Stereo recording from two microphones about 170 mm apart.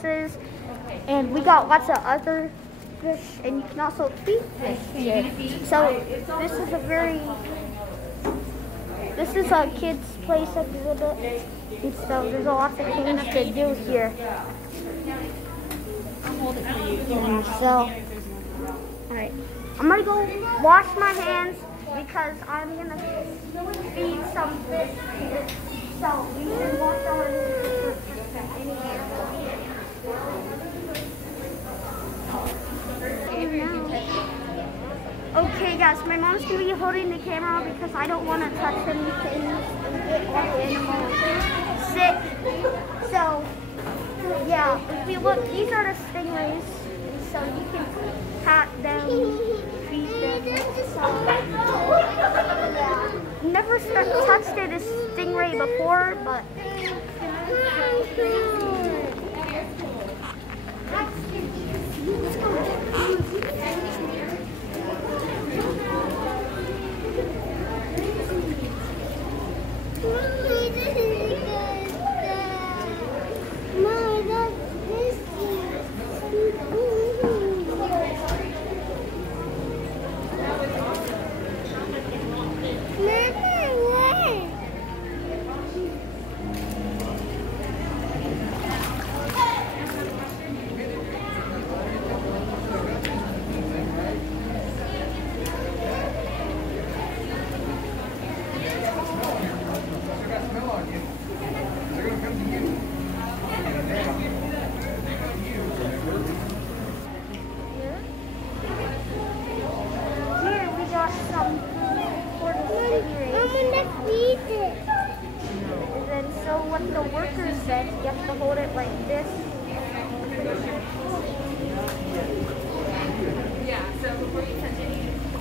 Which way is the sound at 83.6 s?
45° right (ahead or behind).